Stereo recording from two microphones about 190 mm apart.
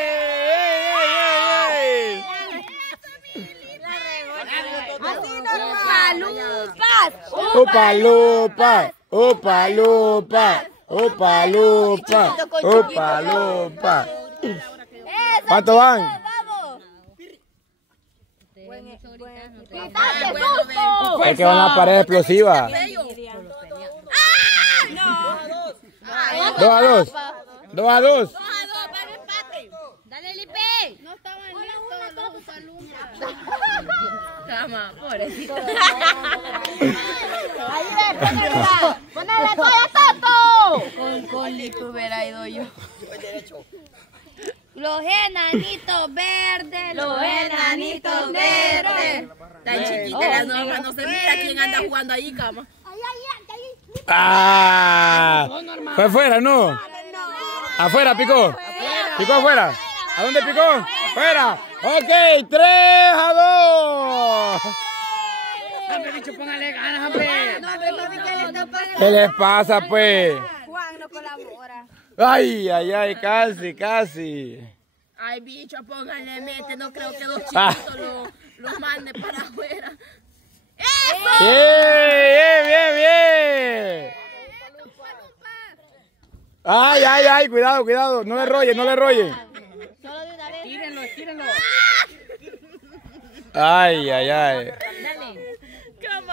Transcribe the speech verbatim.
Upa lupa, upa lupa, upa lupa, upa lupa. ¿Cuánto van? Es que van a pared explosiva. Dos a dos. Dos a dos. Dale, Lipe. No estaban listos los alumnos. Cama, pobrecito. Ahí ve, ponle la toalla, Tato. Con, con Lipe hubiera ido yo. Los enanitos verdes, los enanitos verdes. Tan chiquita la Norma, no se mira quién anda jugando ahí, cama. Ah, fue afuera, ¿no? Afuera, picó. Picó afuera. ¿A dónde picó? Fuera. Ok, tres a dos. Hombre, bicho, póngale ganas, hombre. ¿Qué les pasa, pues? Juan no colabora. Ay, ay, ay, casi, casi. Ay, bicho, póngale mete. No creo que dos chiquitos lo, los mande para afuera. ¡Eso! Bien, bien, bien. Ay, ay, ay, cuidado, cuidado. No le rollen, no le rollen. Solo de una vez. Tírenlo, tírenlo. Ay, ay, ay.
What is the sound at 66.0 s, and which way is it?
Speech, 55° left (ahead or behind).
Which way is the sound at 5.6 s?
55° right (ahead or behind).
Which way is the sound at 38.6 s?
20° right (ahead or behind).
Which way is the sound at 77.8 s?
60° right (ahead or behind).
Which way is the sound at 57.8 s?
50° left (ahead or behind).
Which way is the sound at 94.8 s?
55° right (ahead or behind).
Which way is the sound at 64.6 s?
60° right (ahead or behind).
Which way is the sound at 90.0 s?
40° left (ahead or behind).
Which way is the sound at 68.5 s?
65° left (ahead or behind).